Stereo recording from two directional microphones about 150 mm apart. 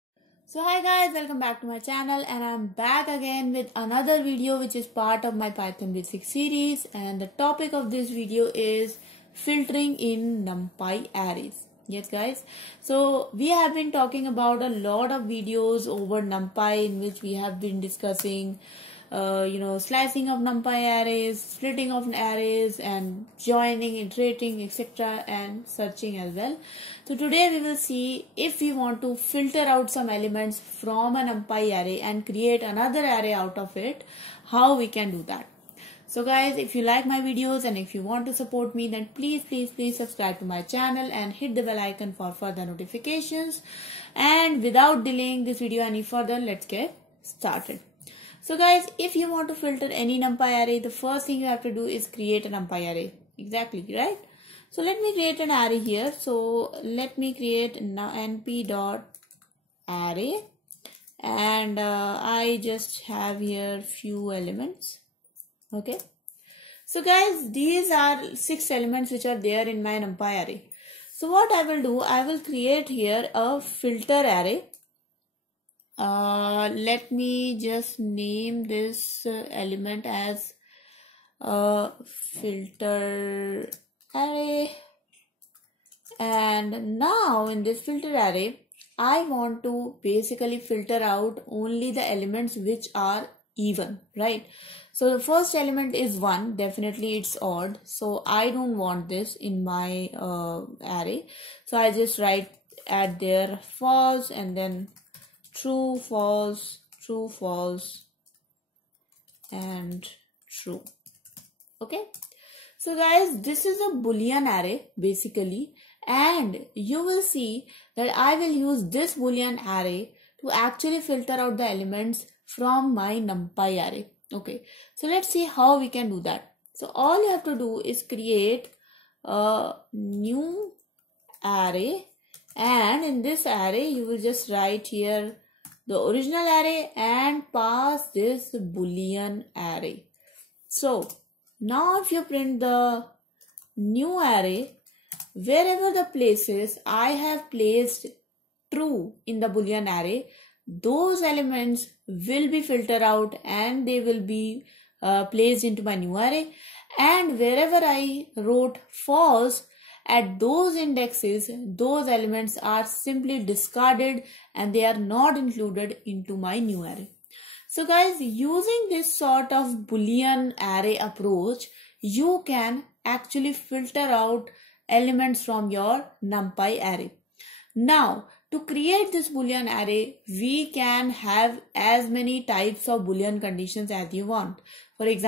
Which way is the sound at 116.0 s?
40° left (ahead or behind).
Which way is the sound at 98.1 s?
40° left (ahead or behind).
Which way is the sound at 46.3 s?
45° left (ahead or behind).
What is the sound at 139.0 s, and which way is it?
Speech, 40° left (ahead or behind).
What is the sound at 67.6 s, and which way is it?
Speech, 50° left (ahead or behind).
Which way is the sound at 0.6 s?
45° left (ahead or behind).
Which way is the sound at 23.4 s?
45° left (ahead or behind).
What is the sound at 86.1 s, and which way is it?
A woman's voice, 35° left (ahead or behind).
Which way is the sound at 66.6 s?
40° left (ahead or behind).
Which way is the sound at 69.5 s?
45° left (ahead or behind).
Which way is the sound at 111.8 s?
40° left (ahead or behind).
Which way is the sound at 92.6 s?
45° left (ahead or behind).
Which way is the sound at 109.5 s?
35° left (ahead or behind).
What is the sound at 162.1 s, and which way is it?
A woman's voice, 40° left (ahead or behind).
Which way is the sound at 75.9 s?
45° left (ahead or behind).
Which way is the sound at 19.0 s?
40° left (ahead or behind).